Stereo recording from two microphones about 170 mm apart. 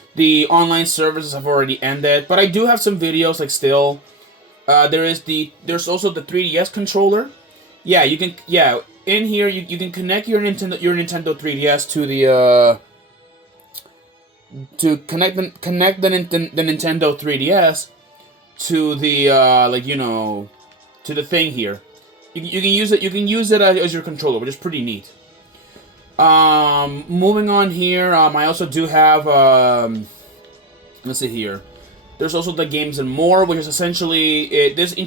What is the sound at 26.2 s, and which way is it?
Speech, 55° right (ahead or behind).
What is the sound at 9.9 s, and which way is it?
Speech, 50° right (ahead or behind).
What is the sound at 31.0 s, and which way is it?
Speech, 55° right (ahead or behind).